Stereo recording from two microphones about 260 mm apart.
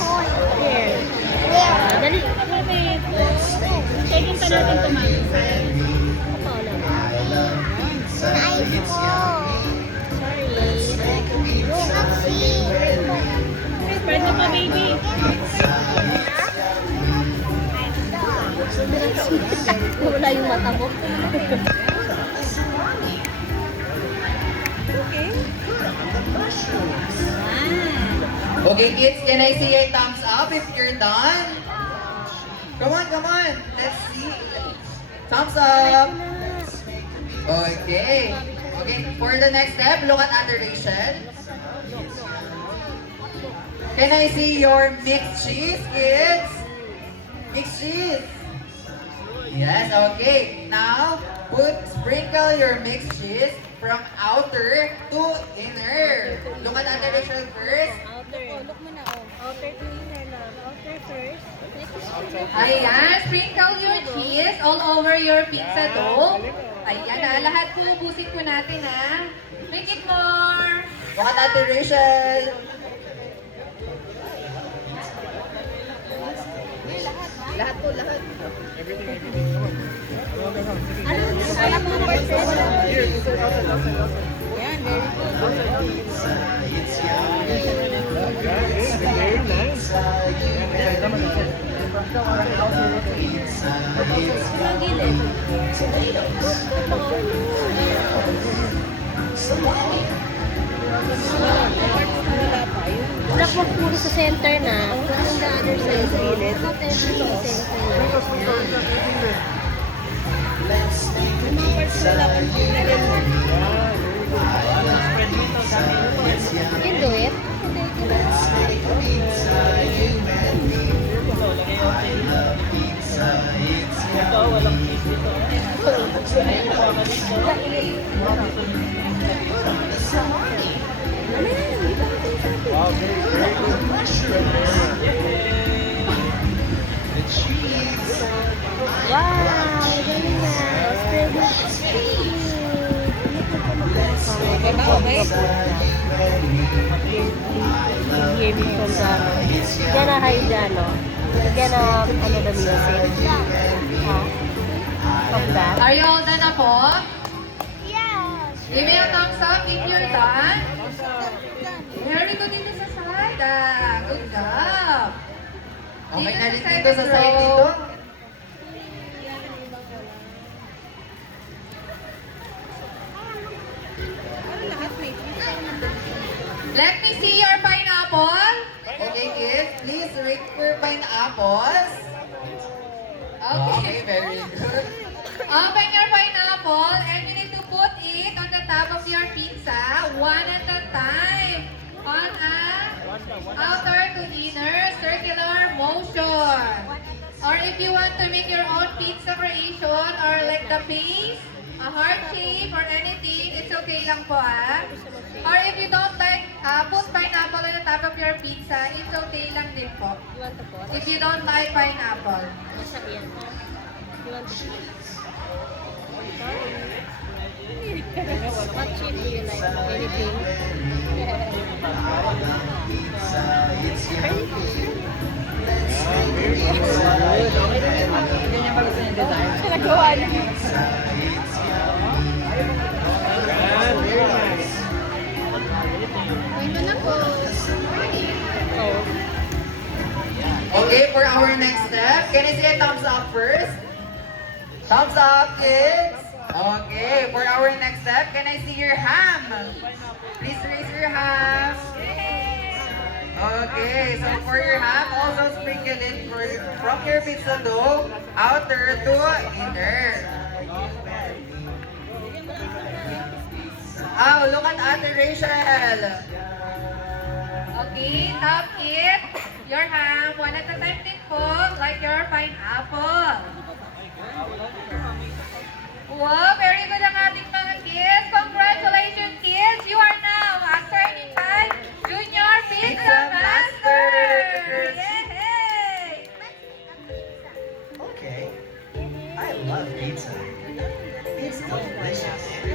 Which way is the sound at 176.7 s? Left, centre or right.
Centre.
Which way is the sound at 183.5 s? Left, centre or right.
Centre.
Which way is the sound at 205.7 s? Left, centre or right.
Centre.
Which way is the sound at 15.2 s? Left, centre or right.
Centre.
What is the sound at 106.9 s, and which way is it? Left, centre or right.
Speech, centre.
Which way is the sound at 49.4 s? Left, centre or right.
Centre.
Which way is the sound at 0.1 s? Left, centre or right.
Centre.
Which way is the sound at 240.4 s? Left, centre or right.
Centre.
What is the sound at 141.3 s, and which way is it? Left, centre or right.
Children playing, centre.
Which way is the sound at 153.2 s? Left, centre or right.
Centre.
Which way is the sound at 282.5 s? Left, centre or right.
Left.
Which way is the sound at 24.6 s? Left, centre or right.
Centre.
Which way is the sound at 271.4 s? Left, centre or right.
Centre.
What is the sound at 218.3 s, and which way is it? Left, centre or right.
Speech, centre.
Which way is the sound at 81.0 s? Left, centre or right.
Centre.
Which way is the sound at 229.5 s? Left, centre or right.
Centre.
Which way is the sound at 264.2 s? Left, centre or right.
Centre.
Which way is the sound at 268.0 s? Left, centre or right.
Centre.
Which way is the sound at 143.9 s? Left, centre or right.
Centre.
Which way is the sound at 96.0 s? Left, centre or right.
Centre.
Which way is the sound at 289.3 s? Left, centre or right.
Centre.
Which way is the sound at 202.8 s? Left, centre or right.
Centre.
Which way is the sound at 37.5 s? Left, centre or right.
Centre.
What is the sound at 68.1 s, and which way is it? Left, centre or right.
A woman's voice, centre.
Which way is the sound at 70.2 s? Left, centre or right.
Centre.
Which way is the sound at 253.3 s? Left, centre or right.
Centre.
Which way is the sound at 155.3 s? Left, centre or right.
Centre.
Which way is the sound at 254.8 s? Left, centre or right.
Left.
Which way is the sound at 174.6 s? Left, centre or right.
Centre.